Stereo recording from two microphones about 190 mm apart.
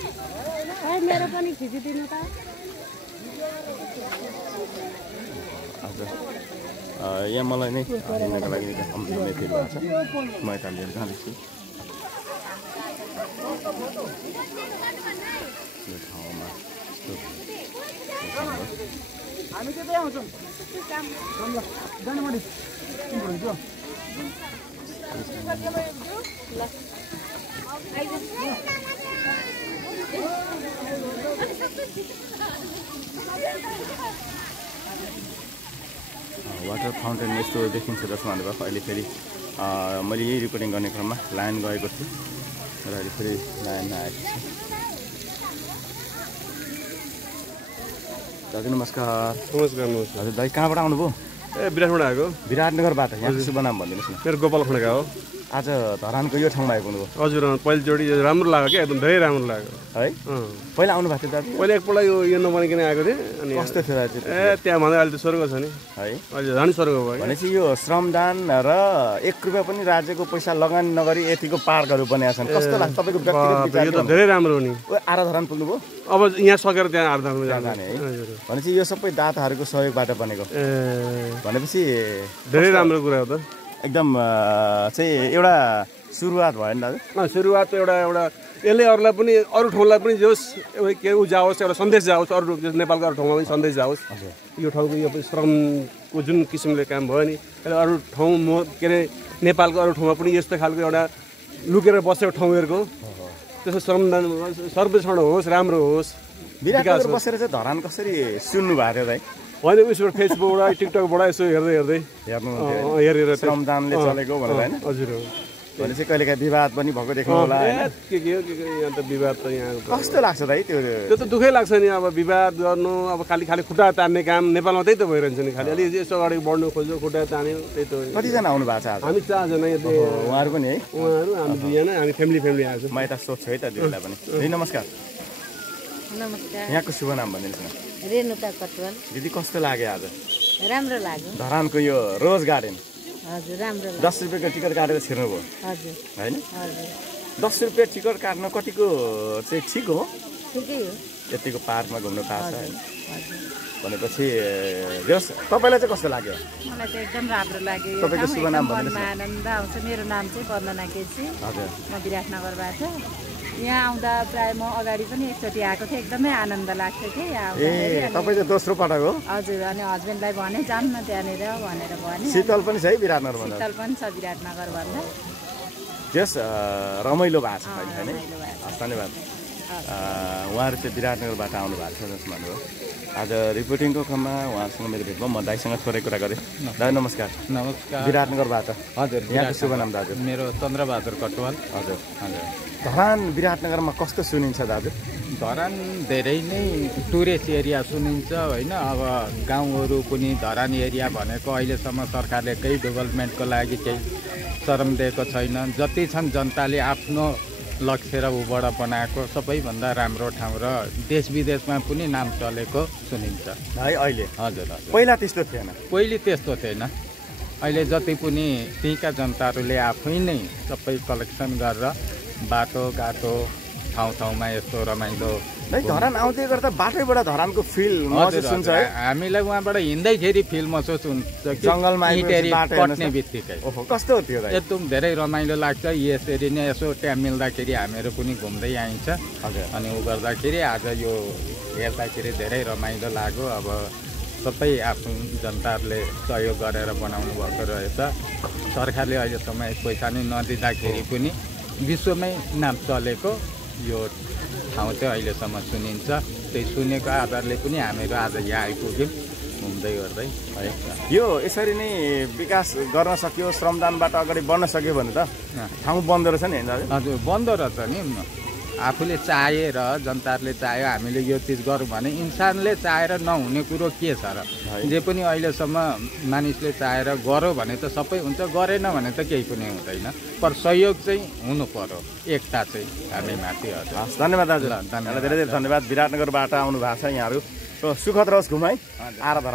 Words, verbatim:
मेरो पनि खिचिदिनु त। हजुर यहाँ मलाई नै हिँड्नको लागि समय फेरि भएको छ। म यता लिएर जाँदैछु। यो ठाउँमा हामी त्यतै आउँछौँ। जानुमणि वाटर फाउन्टेन यस्तो देखिन्छ जस्तो भन्नुभएको। अहिले फेरि मैले यही रिकर्डिङ गर्ने क्रममा लाइन गएको थिएँ र अहिले फेरि लाइनमा आएको छु। दाजु नमस्कार। नमस्कार नमस्कार। हजुर दाइ कहाँबाट आउनुभयो? ए विराटबाट आएको। विराटनगरबाट। यहाँ शुभ नाम भनिदिनुहोस् न। मेरो गोपाल खड्का हो। आज धरानको यो ठाउँमा आइपुग्नु भयो? हजुर पहिलोचोटि राम्रो लाग्यो क्या, एकदम धेरै राम्रो लाग्यो है। पहिला आउनु भएको थियो दाजु? पहिला एकपल्ट यो यो नबनिकन आएको थिएँ। अनि कस्तो थियो दाजु? ए त्यहाँ भन्दा अहिले त स्वर्ग छ नि है। अहिले झन् स्वर्ग भयो। भनेपछि यो श्रमदान र एक रुपियाँ पनि राज्यको पैसा लगानी नगरी यतिको पार्कहरू बनाएका छन्। कस्तो लाग्छ तपाईँको व्यक्तिगत विचार? यो त धेरै राम्रो हो नि। आराधरान पुग्नुभयो? अब यहाँ सकेर त्यहाँ आराधरानमा जाने है। भनेपछि यो सबै दाताहरूको सहयोगबाट बनेको भनेपछि धेरै राम्रो कुरा हो त। एकदम चाहिँ एउटा सुरुवात भयो नि दाजु? सुरुवात एउटा एउटा यसले अरूलाई पनि अरू ठाउँलाई पनि जोस् के ऊ जाओस्, एउटा सन्देश जाओस्, अरू नेपालको अरू ठाउँमा पनि सन्देश जाओस्। यो ठाउँको यो श्रमको जुन किसिमले काम भयो नि, अहिले अरू ठाउँ म के अरे नेपालको अरू ठाउँमा पनि यस्तो खालको एउटा लुकेर बसेको ठाउँहरूको त्यसो श्रमदान सर्वेक्षण होस्, राम्रो होस्। विराटनगर बसेर चाहिँ धरान कसरी सुन्नु भएको थियो दाइ? होइन उसबाट फेसबुकबाट टिकटकबाट यसो हेर्दै हेर्दै हेर्नु हेरेर श्रमदानले चलेको भनेर होइन? हजुर हो। भनेपछि कहिलेकाहीँ विवाद पनि भएको देख्नु होला होइन? के के हो के के यहाँ त विवाद त यहाँ कस्तो लाग्छ दाइ? त्यो त्यो त दुःखै लाग्छ नि। अब विवाद गर्नु, अब खालि खालि खुट्टा तान्ने काम नेपालमा त्यही त भइरहन्छ नि। खालि अलि यसो अगाडि बढ्नु खोज्यो, खुट्टा तान्यो, त्यही त। कतिजना आउनु भएको छ आज? हामी चारजना। उहाँहरू पनि है? उहाँहरू हामी दुईजना, हामी फ्यामिली फ्यामिली आएको छौँ। म यता सोध्छु है त दुईलाई पनि। दिदी नमस्कार। नमस्कार। यहाँको शुभ नाम भनिदिनुहोस् न। रेणुका कटवाल। दिदी कस्तो लाग्यो आज? राम्रो लाग्यो। धरानको यो रोज गार्डन हजुर राम्रो लाग्यो। दस रुपियाँको टिकट काटेर छिर्नुभयो हजुर होइन? हजुर। दस रुपियाँ टिकट काट्न कतिको चाहिँ ठिक हो? ठिकै हो। यतिको पार्कमा घुम्नु पाएको छ होइन? भनेपछि जस तपाईँलाई चाहिँ कस्तो लाग्यो? मलाई चाहिँ एकदम राम्रो लाग्यो। तपाईँको शुभ नाम भन्नुहोस् न। आनन्द आउँछ। मेरो नाम चाहिँ वन्दना केसी। हजुर। म विराटनगरबाट। यहाँ आउँदा प्रायः म अगाडि पनि एकचोटि आएको थिएँ, एकदमै आनन्द लाग्थ्यो कि यहाँ आउँदाखेरि। तपाईँ चाहिँ दोस्रो पटक हो? हजुर। अनि हस्बेन्डलाई भने जाऊँ न त्यहाँनिर भनेर भने। शीतल पनि छ है विराटनगर भन्दा? शीतल पनि छ विराटनगर भन्दा। जस रमाइलो भएको छ होइन? धन्यवाद। उहाँहरू चाहिँ विराटनगरबाट आउनु भएको छ जसमा हो। आज रिपोर्टिङको क्रममा उहाँसँग मेरो भेट भयो। म दाइसँग थोरै कुरा गरेँ। दाइ नमस्कार। नमस्कार। विराटनगरबाट? हजुर। यहाँको शुभ नाम दाजु? मेरो चन्द्रबहादुर कटवाल। हजुर हजुर। धरान विराटनगरमा कस्तो सुनिन्छ दाजु? धरान धेरै नै टुरिस्ट एरिया सुनिन्छ होइन? अब गाउँहरू पनि धरान एरिया भनेको अहिलेसम्म सरकारले केही डेभलपमेन्टको लागि केही श्रम दिएको छैन। जति छन् जनताले आफ्नो लक्ष्य र उबाट बनाएको सबैभन्दा राम्रो ठाउँ र देश विदेशमा पनि नाम चलेको सुनिन्छ है अहिले? हजुर हजुर। पहिला त्यस्तो थिएन? पहिले त्यस्तो थिएन। अहिले जति पनि त्यहीँका जनताहरूले आफै नै सबै कलेक्सन गरेर बाटो घाटो ठाउँ ठाउँमा यस्तो रमाइलो धरान आउँदै गर्दा बाटैबाट धरानको फिल महसुस हुन्छ है? हामीलाई उहाँबाट हिँड्दैखेरि फिल महसुस हुन्छ कि जङ्गलमा कट्ने बित्तिकै। ओहो कस्तो थियो? एकदम धेरै रमाइलो लाग्छ। यसरी नै यसो टाइम मिल्दाखेरि हामीहरू पनि घुम्दै आइन्छ। हजुर। अनि उ गर्दाखेरि आज यो हेर्दाखेरि धेरै रमाइलो लाग्यो। अब सबै आफ्नो जनताहरूले सहयोग गरेर बनाउनु भएको रहेछ। सरकारले अहिलेसम्म पैसा नै नदिँदाखेरि पनि विश्वमै नाम चलेको यो ठाउँ चाहिँ अहिलेसम्म सुनिन्छ। त्यही सुनेको आधारले पनि हामीहरू आज यहाँ आइपुग्यौँ घुम्दै गर्दै है। यो यसरी नै विकास गर्न सक्यो, श्रमदानबाट अगाडि बढ्न सक्यो भने त ठाउँ बन्द रहेछ नि होइन? हजुर बन्द रहेछ नि। आफूले चाहेर जनताहरूले चाह्यो हामीले यो चिज गरौँ भने इन्सानले चाहेर नहुने कुरो के छ र? जे पनि अहिलेसम्म मानिसले चाहेर गऱ्यो भने त सबै हुन्छ, गरेन भने त केही पनि हुँदैन। पर सहयोग चाहिँ हुनु पर्यो, एकता चाहिँ हामी माथि। हजुर धन्यवाद दाजु। धन्यवाद धेरै धेरै धन्यवाद। विराटनगरबाट आउनु भएको छ यहाँहरू। सुखद रहोस् घुमाइ आएर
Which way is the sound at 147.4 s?
10° left (ahead or behind).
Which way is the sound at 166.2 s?
15° right (ahead or behind).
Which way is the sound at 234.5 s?
Centre (ahead or behind).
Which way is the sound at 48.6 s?
15° left (ahead or behind).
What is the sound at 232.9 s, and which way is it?
Speech, 5° left (ahead or behind).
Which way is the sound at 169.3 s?
15° right (ahead or behind).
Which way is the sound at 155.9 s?
15° left (ahead or behind).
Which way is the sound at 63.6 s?
20° left (ahead or behind).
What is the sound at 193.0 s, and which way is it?
Speech, 15° left (ahead or behind).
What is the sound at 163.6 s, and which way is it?
Speech, 15° right (ahead or behind).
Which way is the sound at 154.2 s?
15° left (ahead or behind).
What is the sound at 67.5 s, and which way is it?
Speech, 10° left (ahead or behind).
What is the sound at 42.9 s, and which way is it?
Speech, 20° left (ahead or behind).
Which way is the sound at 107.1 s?
15° left (ahead or behind).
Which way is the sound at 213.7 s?
15° left (ahead or behind).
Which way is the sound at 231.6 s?
15° left (ahead or behind).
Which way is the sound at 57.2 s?
5° left (ahead or behind).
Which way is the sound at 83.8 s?
25° left (ahead or behind).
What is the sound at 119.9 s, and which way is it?
Speech, 15° left (ahead or behind).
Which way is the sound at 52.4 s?
15° left (ahead or behind).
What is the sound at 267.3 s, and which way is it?
Speech, centre (ahead or behind).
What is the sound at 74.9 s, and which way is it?
Speech, 20° left (ahead or behind).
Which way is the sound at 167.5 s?
15° left (ahead or behind).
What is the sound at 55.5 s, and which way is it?
Speech, 15° left (ahead or behind).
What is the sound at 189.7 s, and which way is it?
Speech, 15° left (ahead or behind).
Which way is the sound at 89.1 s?
Centre (ahead or behind).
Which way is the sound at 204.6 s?
Centre (ahead or behind).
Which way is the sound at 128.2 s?
15° left (ahead or behind).